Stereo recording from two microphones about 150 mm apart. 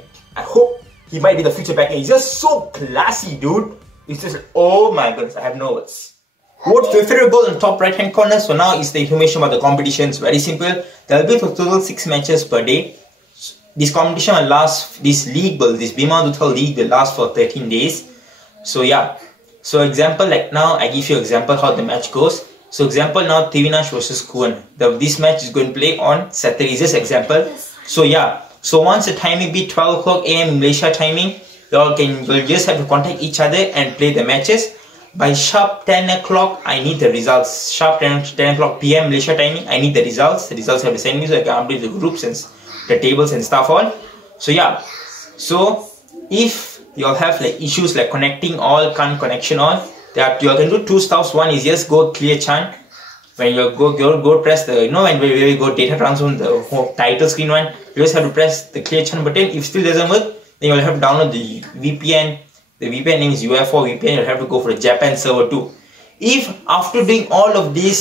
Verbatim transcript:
I hope he might be the future Beckham. He's just so classy, dude. It's just, oh my goodness, I have no words. Vote favorite goal in the top right hand corner. So now is the information about the competitions. Very simple. There will be a total six matches per day. This competition will last, this league will, this Bima Duthal league will last for thirteen days. So yeah. So example, like now I give you example how the match goes. So example now Trivinash versus Kuan. The, this match is going to play on Saturday. Just example. So yeah. So once the timing be twelve o'clock A M Malaysia timing, you all can you'll just have to contact each other and play the matches. By sharp ten o'clock, I need the results. Sharp ten o'clock P M Malaysia timing, I need the results. The results have to send me so I can update the groups and the tables and stuff on. So yeah. So if you all have like issues like connecting all, can't connection on, that you all can do two stuffs. One is just go clear chant. When you go go go press the you know when we go data transfer on the home title screen one, you just have to press the clear chant button. If still doesn't work, then you will have to download the V P N. The V P N name is U F O V P N. You'll have to go for the Japan server too. If after doing all of this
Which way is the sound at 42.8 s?
Centre (ahead or behind).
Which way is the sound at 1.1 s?
15° right (ahead or behind).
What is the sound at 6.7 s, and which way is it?
Speech, centre (ahead or behind).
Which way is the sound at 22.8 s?
Centre (ahead or behind).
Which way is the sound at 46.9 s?
Centre (ahead or behind).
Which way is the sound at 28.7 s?
Centre (ahead or behind).